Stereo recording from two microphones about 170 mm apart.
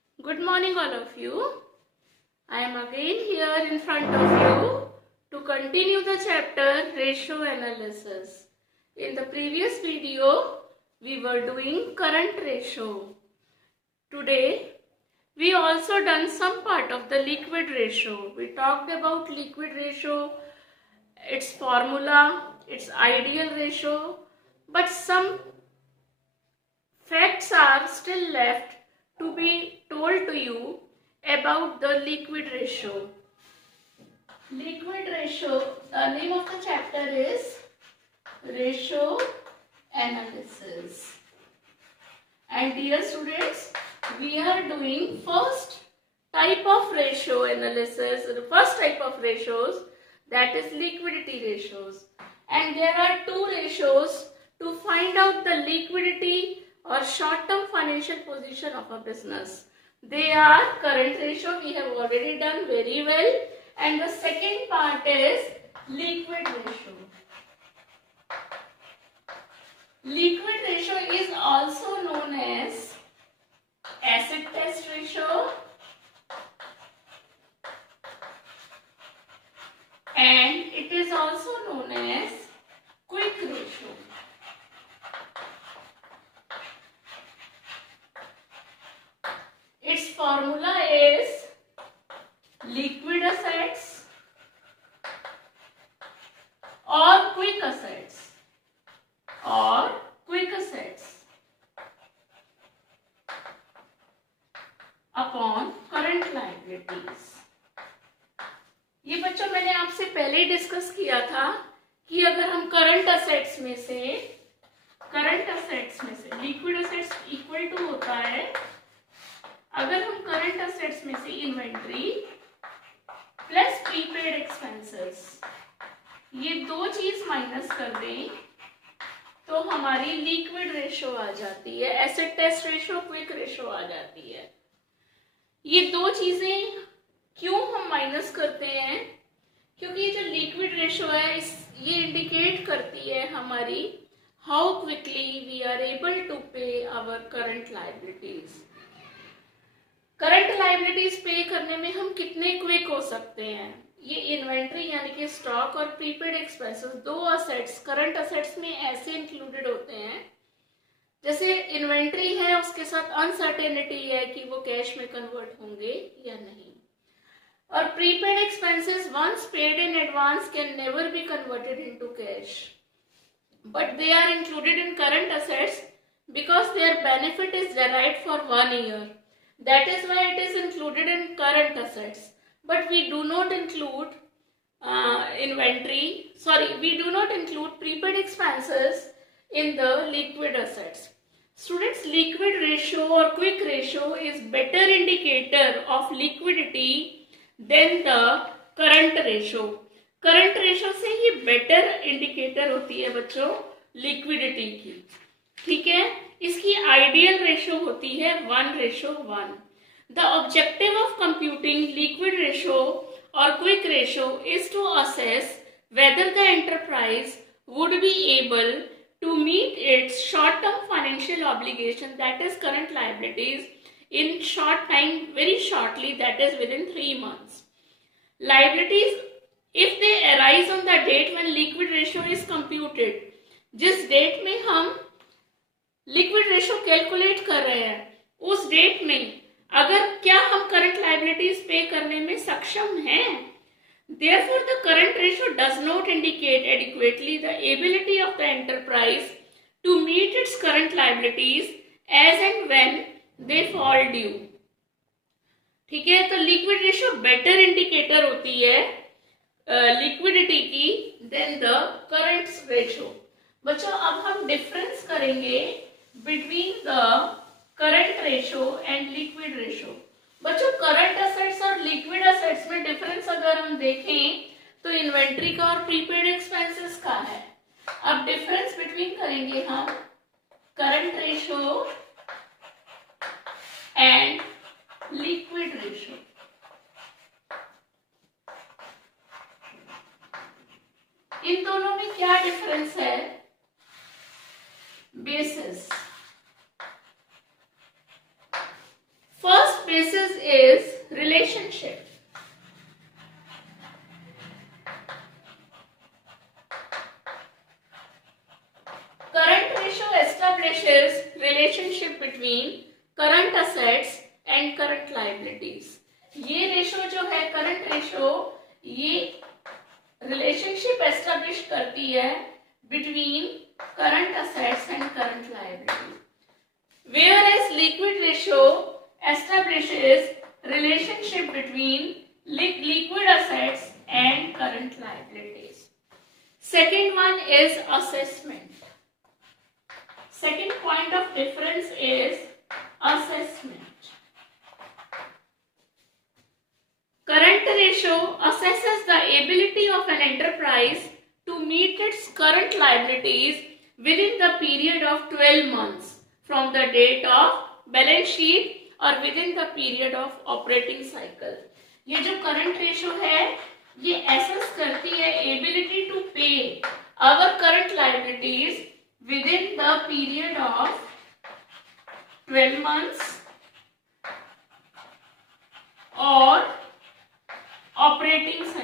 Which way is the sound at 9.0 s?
20° right (ahead or behind).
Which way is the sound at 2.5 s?
20° right (ahead or behind).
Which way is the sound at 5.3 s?
20° right (ahead or behind).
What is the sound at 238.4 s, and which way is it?
A woman's voice, 45° right (ahead or behind).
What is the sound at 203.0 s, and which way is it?
A woman's voice, 45° right (ahead or behind).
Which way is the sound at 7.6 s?
30° right (ahead or behind).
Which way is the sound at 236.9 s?
25° right (ahead or behind).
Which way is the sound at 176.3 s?
25° right (ahead or behind).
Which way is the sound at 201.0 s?
40° right (ahead or behind).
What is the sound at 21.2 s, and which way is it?
A woman's voice, 10° right (ahead or behind).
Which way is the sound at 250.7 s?
40° right (ahead or behind).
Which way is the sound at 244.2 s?
45° right (ahead or behind).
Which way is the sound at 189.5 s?
30° right (ahead or behind).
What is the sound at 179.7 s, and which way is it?
A woman's voice, 30° right (ahead or behind).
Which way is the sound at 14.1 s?
15° right (ahead or behind).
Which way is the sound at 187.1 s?
25° right (ahead or behind).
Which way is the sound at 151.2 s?
25° right (ahead or behind).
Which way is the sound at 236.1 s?
25° right (ahead or behind).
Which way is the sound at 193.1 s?
45° right (ahead or behind).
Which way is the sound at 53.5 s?
25° right (ahead or behind).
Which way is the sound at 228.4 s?
40° right (ahead or behind).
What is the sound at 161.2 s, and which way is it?
A woman's voice, 25° right (ahead or behind).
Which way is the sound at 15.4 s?
5° right (ahead or behind).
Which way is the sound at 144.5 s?
30° right (ahead or behind).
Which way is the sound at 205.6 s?
45° right (ahead or behind).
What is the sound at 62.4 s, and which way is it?
A woman's voice, 25° right (ahead or behind).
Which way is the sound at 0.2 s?
20° left (ahead or behind).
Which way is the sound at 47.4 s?
20° right (ahead or behind).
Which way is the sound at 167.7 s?
20° right (ahead or behind).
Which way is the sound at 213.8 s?
45° right (ahead or behind).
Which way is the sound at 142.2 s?
20° right (ahead or behind).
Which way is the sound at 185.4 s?
40° right (ahead or behind).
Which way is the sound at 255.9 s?
45° right (ahead or behind).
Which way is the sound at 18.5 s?
20° right (ahead or behind).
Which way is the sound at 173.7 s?
30° right (ahead or behind).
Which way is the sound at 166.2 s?
25° right (ahead or behind).